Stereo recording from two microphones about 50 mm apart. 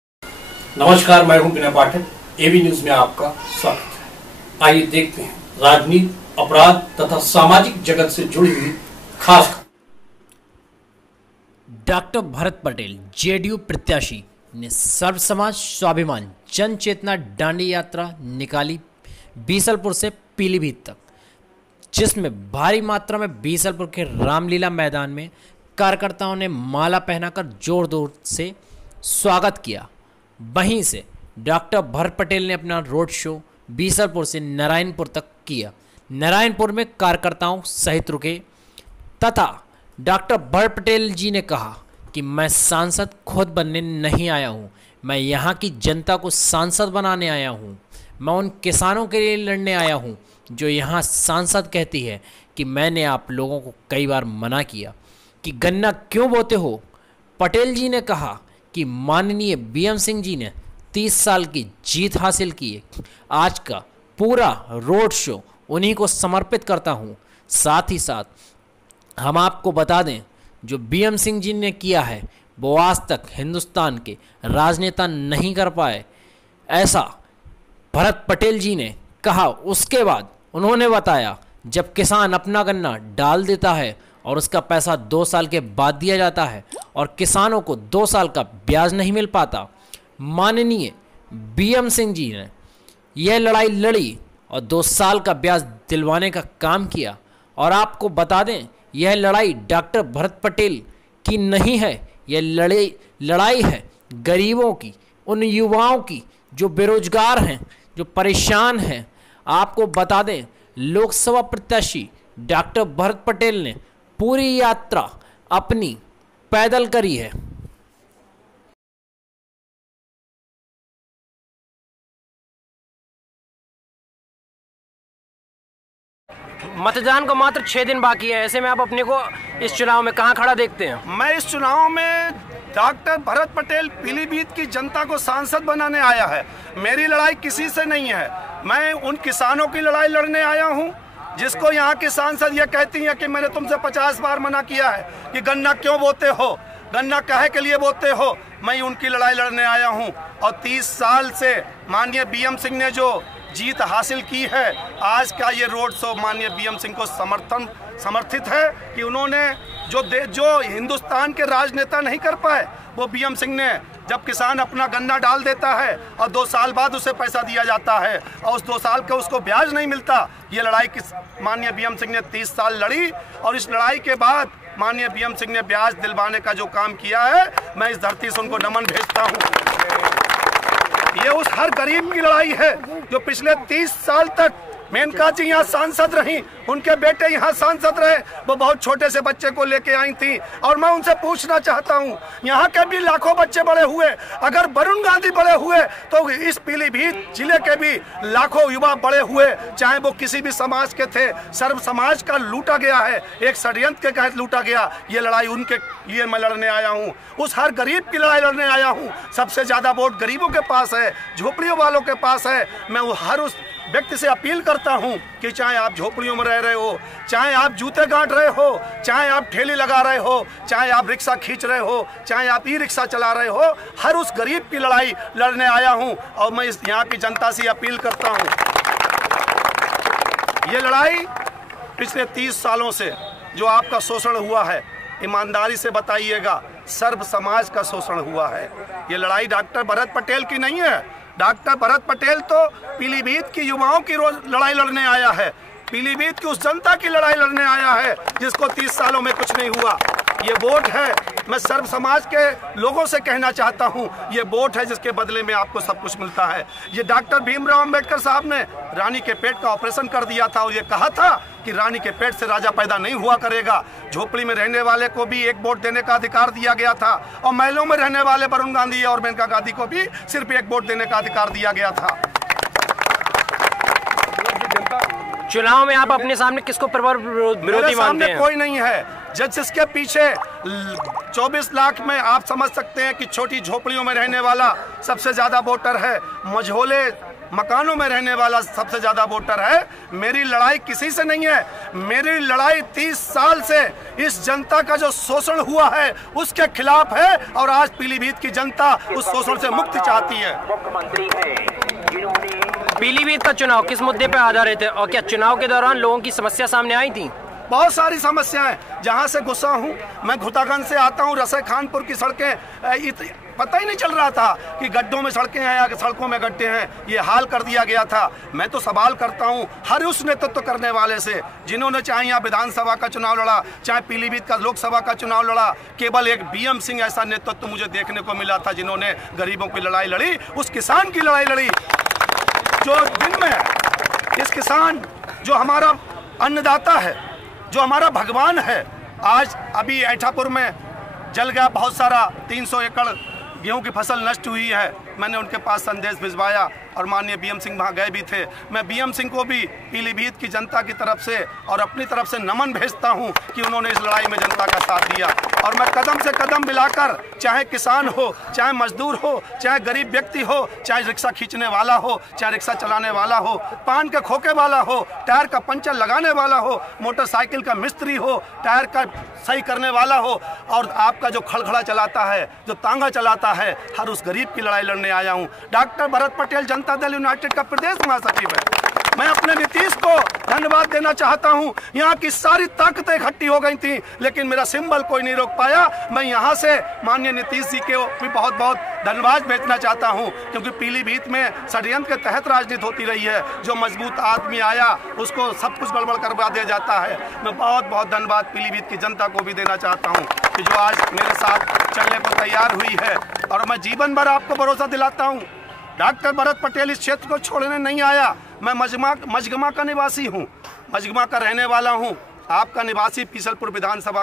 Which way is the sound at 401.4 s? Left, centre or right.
Left.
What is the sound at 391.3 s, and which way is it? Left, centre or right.
Speech, centre.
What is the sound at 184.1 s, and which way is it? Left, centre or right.
A man's voice, centre.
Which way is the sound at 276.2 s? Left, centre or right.
Centre.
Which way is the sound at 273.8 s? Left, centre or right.
Centre.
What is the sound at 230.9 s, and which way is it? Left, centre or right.
A man's voice, centre.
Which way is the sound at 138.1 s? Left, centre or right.
Centre.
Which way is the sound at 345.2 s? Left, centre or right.
Centre.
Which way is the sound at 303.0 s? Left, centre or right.
Centre.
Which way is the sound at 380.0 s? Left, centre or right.
Centre.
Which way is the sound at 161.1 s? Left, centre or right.
Centre.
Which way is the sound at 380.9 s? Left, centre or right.
Centre.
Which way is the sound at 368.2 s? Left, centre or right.
Centre.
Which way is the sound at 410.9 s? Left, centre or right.
Centre.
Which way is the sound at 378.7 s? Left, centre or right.
Right.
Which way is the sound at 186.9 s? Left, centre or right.
Left.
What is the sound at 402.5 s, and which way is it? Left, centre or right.
Speech, centre.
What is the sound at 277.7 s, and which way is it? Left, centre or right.
A man's voice, centre.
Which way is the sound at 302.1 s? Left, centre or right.
Right.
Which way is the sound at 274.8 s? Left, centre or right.
Right.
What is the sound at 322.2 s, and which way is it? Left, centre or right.
Speech, centre.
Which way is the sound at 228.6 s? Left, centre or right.
Centre.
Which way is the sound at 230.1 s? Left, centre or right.
Left.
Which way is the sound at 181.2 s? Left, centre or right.
Centre.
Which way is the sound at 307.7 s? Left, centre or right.
Centre.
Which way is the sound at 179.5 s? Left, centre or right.
Right.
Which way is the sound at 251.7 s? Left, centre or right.
Centre.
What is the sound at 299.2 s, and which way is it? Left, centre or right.
Speech, centre.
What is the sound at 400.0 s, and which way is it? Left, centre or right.
Speech, centre.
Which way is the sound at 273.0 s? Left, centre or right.
Left.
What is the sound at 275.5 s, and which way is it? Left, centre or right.
A man's voice, centre.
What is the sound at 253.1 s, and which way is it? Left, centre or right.
Speech, centre.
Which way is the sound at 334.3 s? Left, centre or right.
Left.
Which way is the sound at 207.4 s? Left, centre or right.
Centre.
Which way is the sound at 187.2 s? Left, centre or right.
Centre.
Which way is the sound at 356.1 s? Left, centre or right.
Centre.